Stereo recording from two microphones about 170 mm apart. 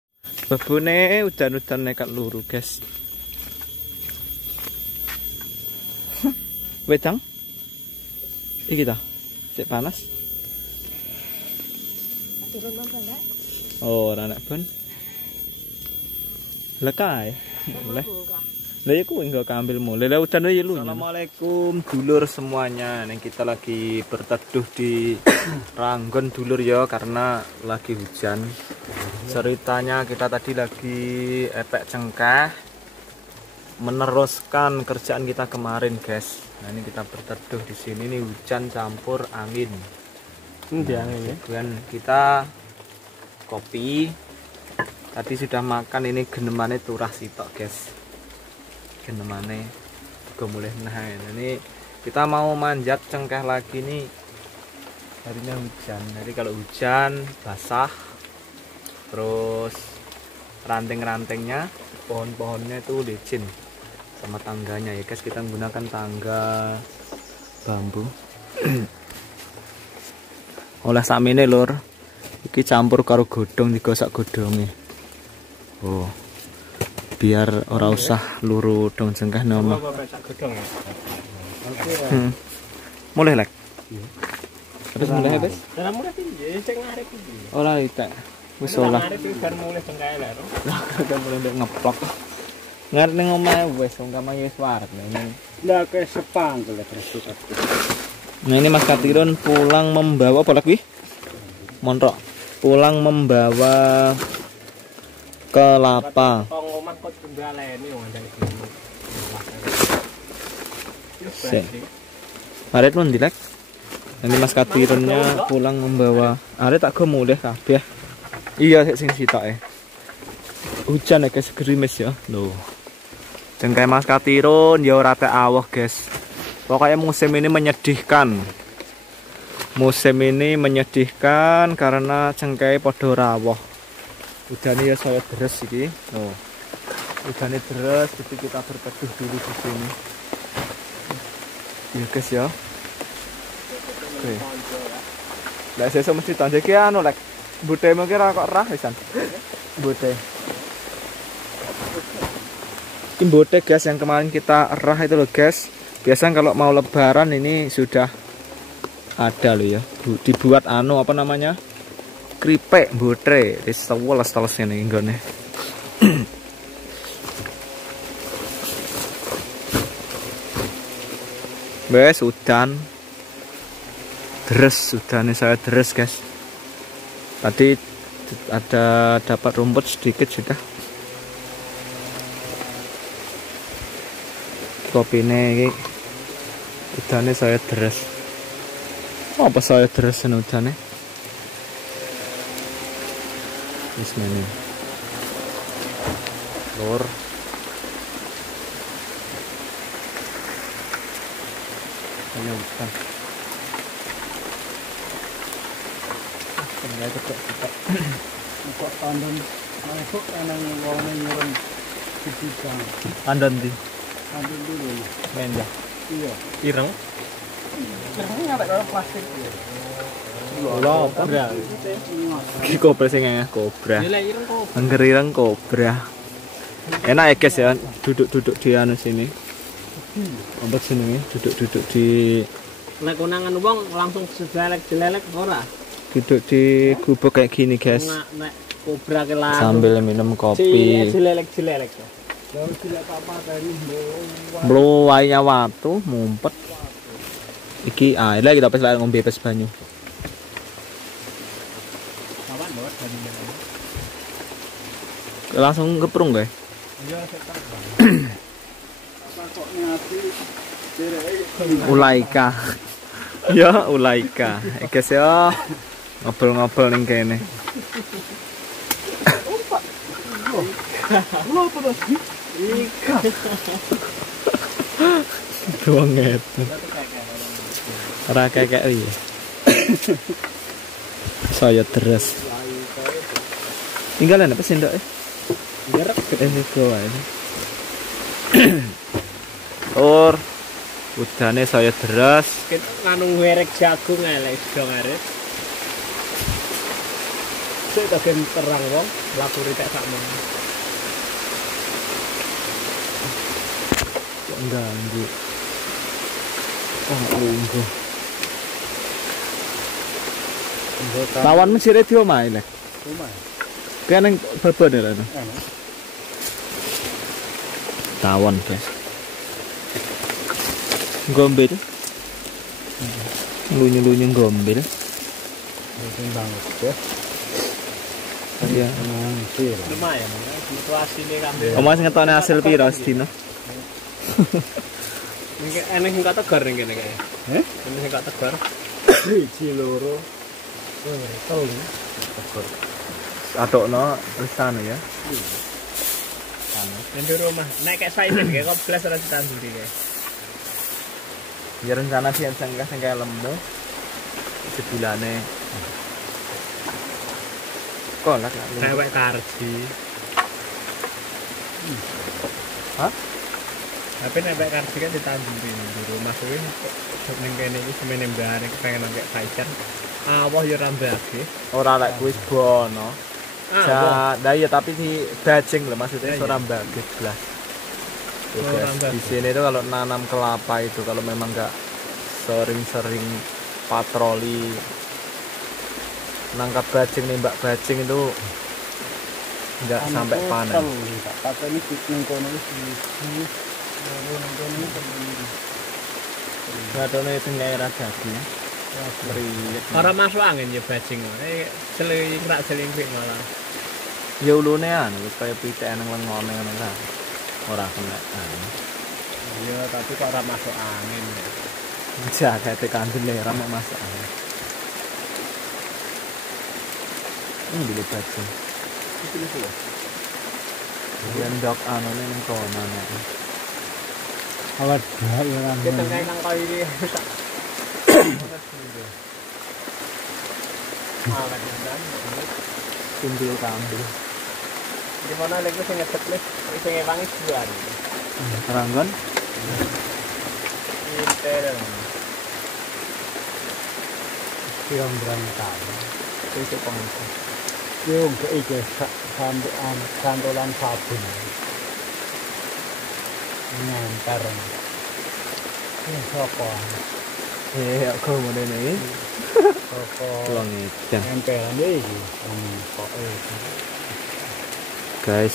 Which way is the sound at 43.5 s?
10° left (ahead or behind).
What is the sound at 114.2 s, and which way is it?
Speech, 40° left (ahead or behind).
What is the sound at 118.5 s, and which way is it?
Speech, 20° left (ahead or behind).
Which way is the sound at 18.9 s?
45° left (ahead or behind).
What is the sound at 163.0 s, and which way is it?
Speech, 15° left (ahead or behind).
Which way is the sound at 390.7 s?
10° left (ahead or behind).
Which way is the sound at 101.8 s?
30° left (ahead or behind).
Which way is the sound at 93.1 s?
45° left (ahead or behind).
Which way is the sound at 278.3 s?
30° left (ahead or behind).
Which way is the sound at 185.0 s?
10° left (ahead or behind).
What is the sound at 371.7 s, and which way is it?
Speech, 5° left (ahead or behind).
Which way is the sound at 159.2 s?
35° left (ahead or behind).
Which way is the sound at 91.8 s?
35° left (ahead or behind).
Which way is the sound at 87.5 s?
35° left (ahead or behind).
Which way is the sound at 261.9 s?
20° left (ahead or behind).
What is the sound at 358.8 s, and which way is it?
Speech, 70° right (ahead or behind).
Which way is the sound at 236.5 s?
85° left.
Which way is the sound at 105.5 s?
50° left (ahead or behind).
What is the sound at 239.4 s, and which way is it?
Speech, 10° left (ahead or behind).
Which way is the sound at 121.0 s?
30° left (ahead or behind).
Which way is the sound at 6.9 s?
25° left (ahead or behind).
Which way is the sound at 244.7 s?
25° left (ahead or behind).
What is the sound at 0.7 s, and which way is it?
Speech, 20° left (ahead or behind).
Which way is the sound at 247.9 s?
35° left (ahead or behind).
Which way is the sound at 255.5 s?
35° left (ahead or behind).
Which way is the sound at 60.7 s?
Centre (ahead or behind).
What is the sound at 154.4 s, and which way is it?
Speech, 10° left (ahead or behind).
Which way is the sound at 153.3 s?
35° right (ahead or behind).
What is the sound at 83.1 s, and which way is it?
Speech, 10° left (ahead or behind).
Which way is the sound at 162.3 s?
25° left (ahead or behind).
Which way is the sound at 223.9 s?
10° right (ahead or behind).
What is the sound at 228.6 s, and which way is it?
Speech, 50° left (ahead or behind).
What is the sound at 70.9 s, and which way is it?
Speech, 15° left (ahead or behind).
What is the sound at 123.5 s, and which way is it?
Speech, 15° left (ahead or behind).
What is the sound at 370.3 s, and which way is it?
Speech, 70° right (ahead or behind).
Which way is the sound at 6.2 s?
10° left (ahead or behind).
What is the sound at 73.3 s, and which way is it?
Speech, 10° left (ahead or behind).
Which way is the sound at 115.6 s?
65° left (ahead or behind).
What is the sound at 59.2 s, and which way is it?
Speech, 5° right (ahead or behind).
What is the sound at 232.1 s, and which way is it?
Speech, 40° left (ahead or behind).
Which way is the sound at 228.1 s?
25° left (ahead or behind).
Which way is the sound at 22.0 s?
20° right (ahead or behind).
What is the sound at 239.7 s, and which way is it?
Speech, 25° left (ahead or behind).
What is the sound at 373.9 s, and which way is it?
Speech, 10° left (ahead or behind).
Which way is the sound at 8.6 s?
25° left (ahead or behind).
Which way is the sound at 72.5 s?
25° left (ahead or behind).